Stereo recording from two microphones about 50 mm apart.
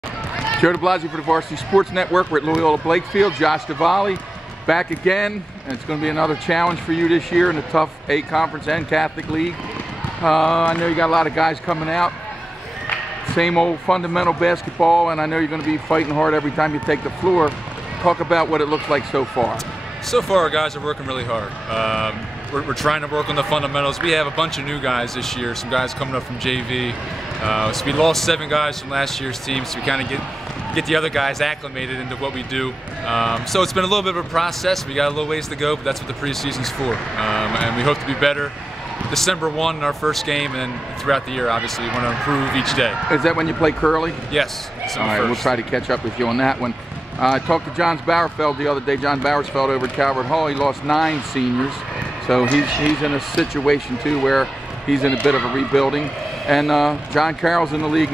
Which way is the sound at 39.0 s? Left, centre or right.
Centre.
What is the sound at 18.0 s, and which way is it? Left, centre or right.
Speech, centre.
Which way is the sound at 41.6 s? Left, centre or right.
Centre.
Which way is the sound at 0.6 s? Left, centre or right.
Centre.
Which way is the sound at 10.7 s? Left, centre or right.
Left.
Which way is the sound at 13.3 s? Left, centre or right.
Centre.